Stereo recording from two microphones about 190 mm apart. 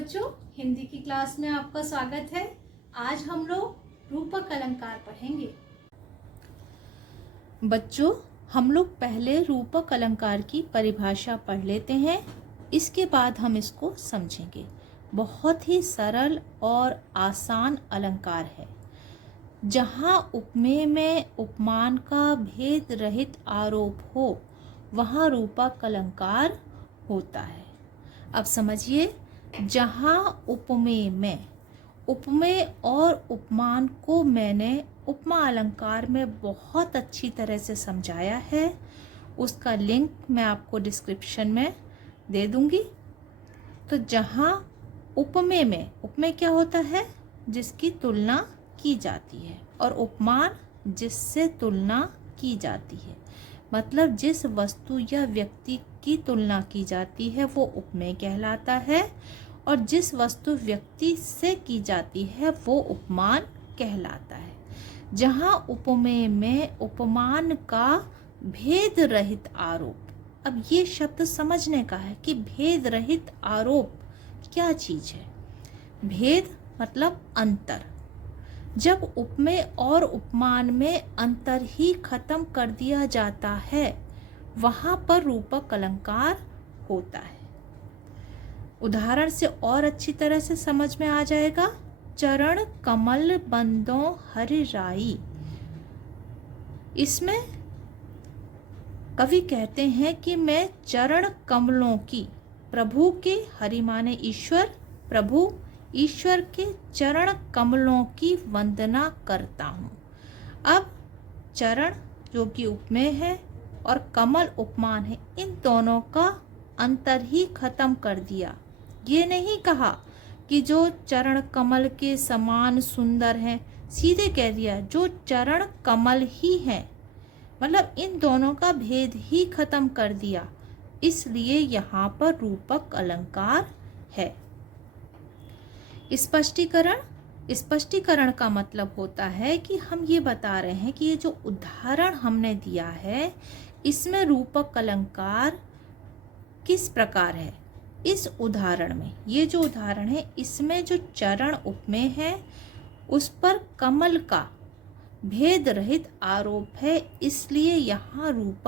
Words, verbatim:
बच्चों, हिंदी की क्लास में आपका स्वागत है। आज हम लोग रूपक अलंकार पढ़ेंगे। बच्चों, हम लोग पहले रूपक अलंकार की परिभाषा पढ़ लेते हैं, इसके बाद हम इसको समझेंगे। बहुत ही सरल और आसान अलंकार है। जहाँ उपमेय में उपमान का भेद रहित आरोप हो वहाँ रूपक अलंकार होता है। अब समझिए, जहाँ उपमेय में उपमेय और उपमान को मैंने उपमा अलंकार में बहुत अच्छी तरह से समझाया है, उसका लिंक मैं आपको डिस्क्रिप्शन में दे दूंगी। तो जहाँ उपमेय में, उपमेय क्या होता है? जिसकी तुलना की जाती है, और उपमान जिससे तुलना की जाती है। मतलब जिस वस्तु या व्यक्ति की तुलना की जाती है वो उपमेय कहलाता है, और जिस वस्तु व्यक्ति से की जाती है वो उपमान कहलाता है। जहाँ उपमेय में उपमान का भेद रहित आरोप, अब ये शब्द समझने का है कि भेद रहित आरोप क्या चीज है। भेद मतलब अंतर। जब उपमेय और उपमान में अंतर ही खत्म कर दिया जाता है वहां पर रूपक अलंकार होता है। उदाहरण से और अच्छी तरह से समझ में आ जाएगा। चरण कमल बंदों हरि राई, इसमें कवि कहते हैं कि मैं चरण कमलों की, प्रभु के, हरि माने ईश्वर, प्रभु ईश्वर के चरण कमलों की वंदना करता हूँ। अब चरण जो कि उपमेय है और कमल उपमान है, इन दोनों का अंतर ही खत्म कर दिया। ये नहीं कहा कि जो चरण कमल के समान सुंदर हैं, सीधे कह दिया जो चरण कमल ही हैं। मतलब इन दोनों का भेद ही खत्म कर दिया, इसलिए यहाँ पर रूपक अलंकार है। स्पष्टीकरण स्पष्टीकरण का मतलब होता है कि हम ये बता रहे हैं कि ये जो उदाहरण हमने दिया है इसमें रूपक अलंकार किस प्रकार है। इस उदाहरण में, ये जो उदाहरण है इसमें जो चरण उपमेय है उस पर कमल का भेद रहित आरोप है, इसलिए यहाँ रूपक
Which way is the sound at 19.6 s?
40° right (ahead or behind).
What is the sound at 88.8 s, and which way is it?
A woman's voice, 45° right (ahead or behind).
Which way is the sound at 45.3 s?
45° right (ahead or behind).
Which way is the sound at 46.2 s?
45° right (ahead or behind).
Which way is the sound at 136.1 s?
45° right (ahead or behind).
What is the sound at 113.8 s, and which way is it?
A woman's voice, 45° right (ahead or behind).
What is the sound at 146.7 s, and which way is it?
A woman's voice, 50° right (ahead or behind).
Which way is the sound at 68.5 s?
50° right (ahead or behind).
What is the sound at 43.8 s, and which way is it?
A woman's voice, 45° right (ahead or behind).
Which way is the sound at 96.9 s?
45° right (ahead or behind).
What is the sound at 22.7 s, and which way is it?
A woman's voice, 45° right (ahead or behind).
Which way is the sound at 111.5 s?
45° right (ahead or behind).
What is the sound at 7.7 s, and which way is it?
A woman's voice, 45° right (ahead or behind).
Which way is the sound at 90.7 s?
45° right (ahead or behind).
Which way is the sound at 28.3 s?
50° right (ahead or behind).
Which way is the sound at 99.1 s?
45° right (ahead or behind).